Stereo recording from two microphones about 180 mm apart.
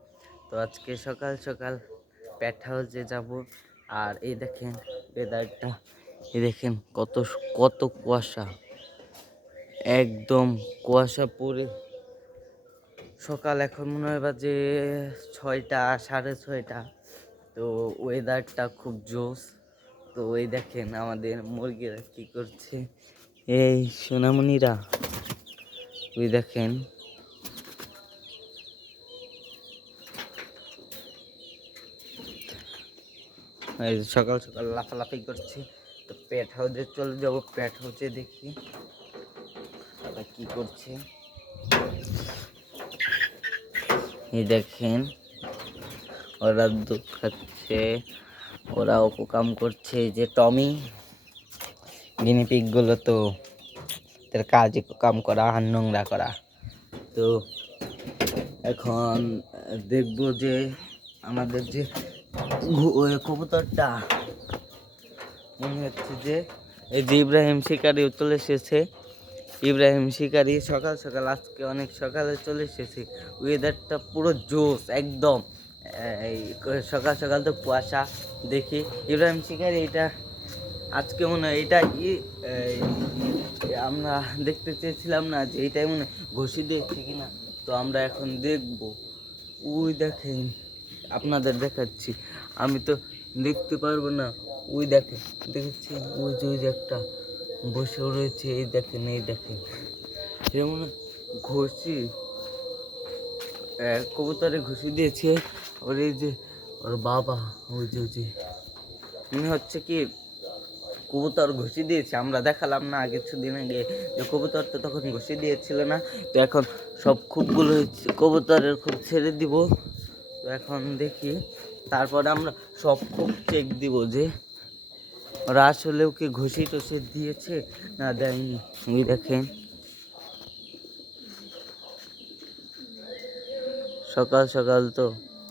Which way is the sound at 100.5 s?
40° right (ahead or behind).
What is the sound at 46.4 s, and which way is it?
Speech, 15° right (ahead or behind).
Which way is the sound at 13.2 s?
Centre (ahead or behind).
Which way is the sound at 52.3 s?
10° left (ahead or behind).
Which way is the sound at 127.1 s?
10° right (ahead or behind).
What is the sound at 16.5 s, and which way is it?
Speech, 15° right (ahead or behind).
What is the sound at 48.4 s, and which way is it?
Bird, centre (ahead or behind).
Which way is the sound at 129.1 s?
10° right (ahead or behind).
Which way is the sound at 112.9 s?
10° right (ahead or behind).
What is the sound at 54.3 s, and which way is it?
Speech, centre (ahead or behind).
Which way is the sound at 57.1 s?
10° right (ahead or behind).